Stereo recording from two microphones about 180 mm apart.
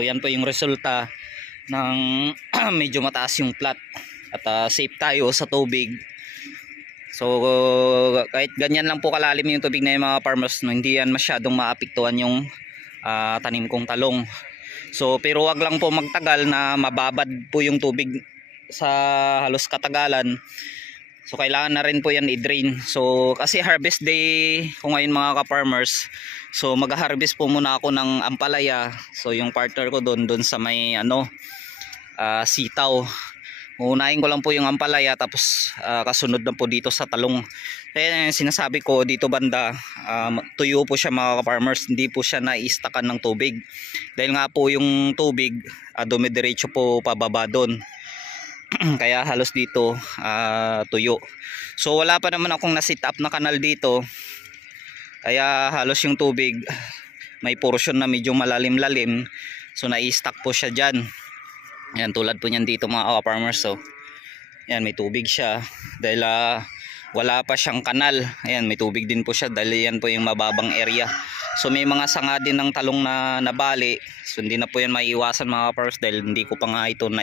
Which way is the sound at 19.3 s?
55° left (ahead or behind).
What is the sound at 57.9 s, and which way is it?
Speech, 5° right (ahead or behind).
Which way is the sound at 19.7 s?
5° right (ahead or behind).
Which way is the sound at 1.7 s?
15° right (ahead or behind).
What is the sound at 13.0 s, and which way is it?
Mantra, 10° right (ahead or behind).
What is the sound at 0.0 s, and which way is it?
Speech, 25° right (ahead or behind).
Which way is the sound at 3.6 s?
30° right (ahead or behind).